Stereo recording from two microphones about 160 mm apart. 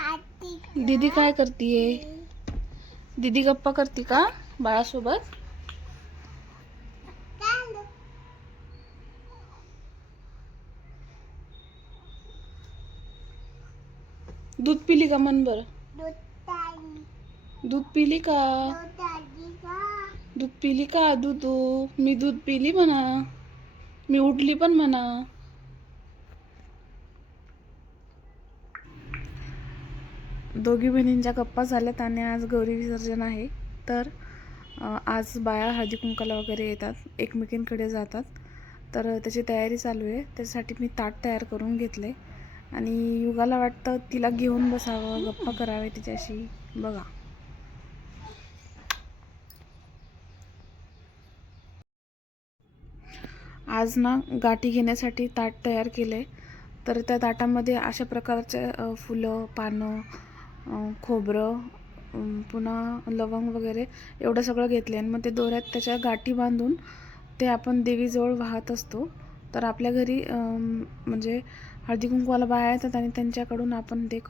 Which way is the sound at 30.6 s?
20° left (ahead or behind).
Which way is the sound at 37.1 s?
15° left (ahead or behind).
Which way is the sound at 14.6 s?
45° right (ahead or behind).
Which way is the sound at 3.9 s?
25° right (ahead or behind).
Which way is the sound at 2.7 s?
50° right (ahead or behind).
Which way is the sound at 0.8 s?
40° right (ahead or behind).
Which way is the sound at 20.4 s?
45° right (ahead or behind).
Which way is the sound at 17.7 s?
45° right (ahead or behind).